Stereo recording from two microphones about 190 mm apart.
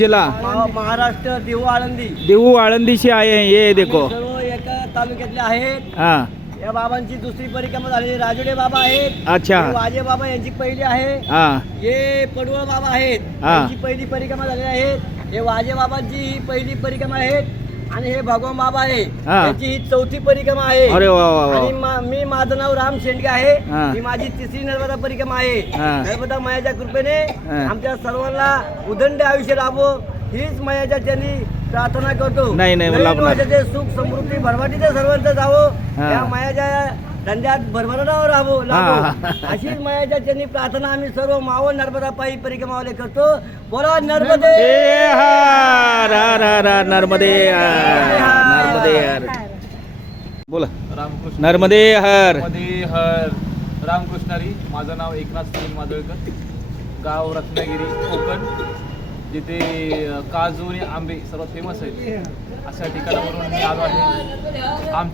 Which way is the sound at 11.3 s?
5° left (ahead or behind).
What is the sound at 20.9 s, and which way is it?
Speech, 5° left (ahead or behind).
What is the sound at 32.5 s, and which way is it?
Speech, 5° left (ahead or behind).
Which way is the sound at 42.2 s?
5° left (ahead or behind).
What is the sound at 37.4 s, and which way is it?
A man's voice, 15° right (ahead or behind).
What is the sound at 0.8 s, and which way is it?
Speech, 10° left (ahead or behind).